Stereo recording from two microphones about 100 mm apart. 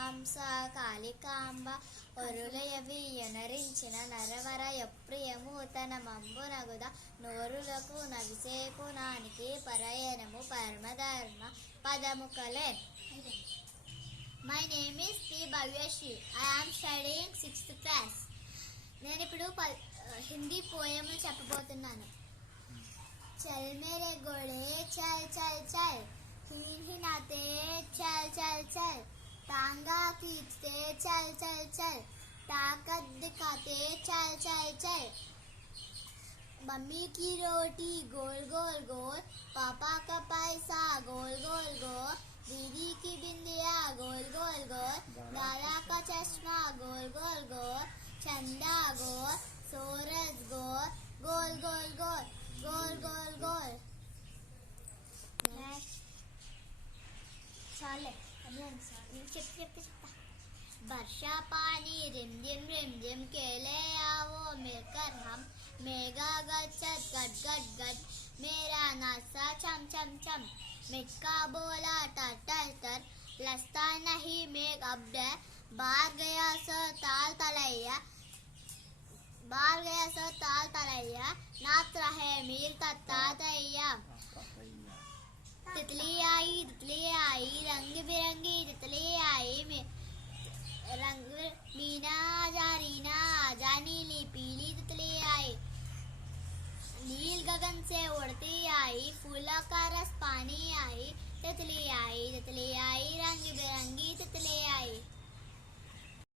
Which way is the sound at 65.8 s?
45° right (ahead or behind).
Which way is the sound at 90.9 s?
50° right (ahead or behind).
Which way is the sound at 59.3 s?
65° right (ahead or behind).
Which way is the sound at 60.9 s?
60° right (ahead or behind).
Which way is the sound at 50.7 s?
40° right (ahead or behind).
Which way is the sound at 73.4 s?
50° right (ahead or behind).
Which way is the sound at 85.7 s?
50° right (ahead or behind).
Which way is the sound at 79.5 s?
30° right (ahead or behind).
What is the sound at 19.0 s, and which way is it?
A child's voice, 65° right (ahead or behind).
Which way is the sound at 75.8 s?
35° right (ahead or behind).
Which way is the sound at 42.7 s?
45° right (ahead or behind).